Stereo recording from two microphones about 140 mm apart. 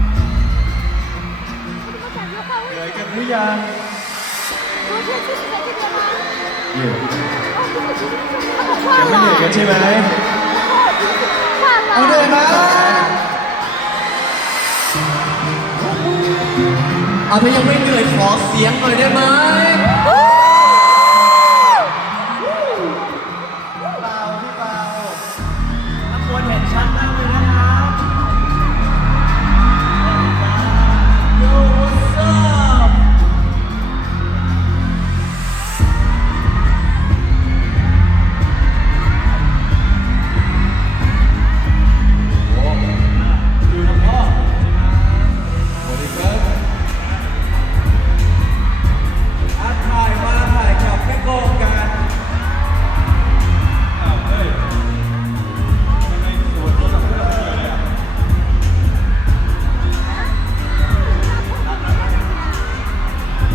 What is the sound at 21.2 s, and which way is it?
Music, 20° left (ahead or behind).